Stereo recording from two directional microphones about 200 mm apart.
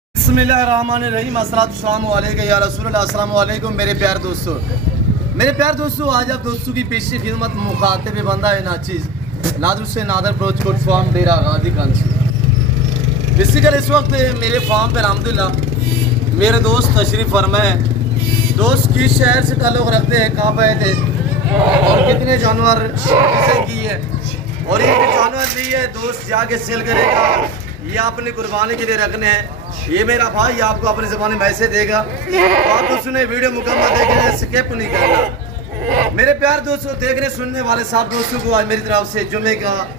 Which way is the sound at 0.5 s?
30° right (ahead or behind).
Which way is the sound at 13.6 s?
5° right (ahead or behind).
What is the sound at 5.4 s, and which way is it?
Speech, 15° right (ahead or behind).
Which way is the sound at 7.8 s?
15° right (ahead or behind).